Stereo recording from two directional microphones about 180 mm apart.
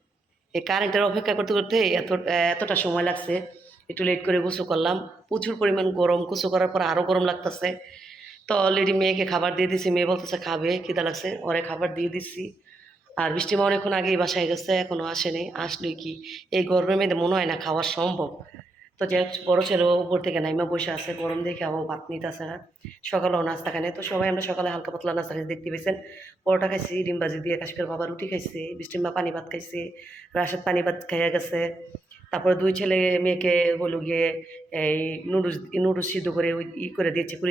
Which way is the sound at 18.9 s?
5° left (ahead or behind).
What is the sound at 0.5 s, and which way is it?
A woman's voice, centre (ahead or behind).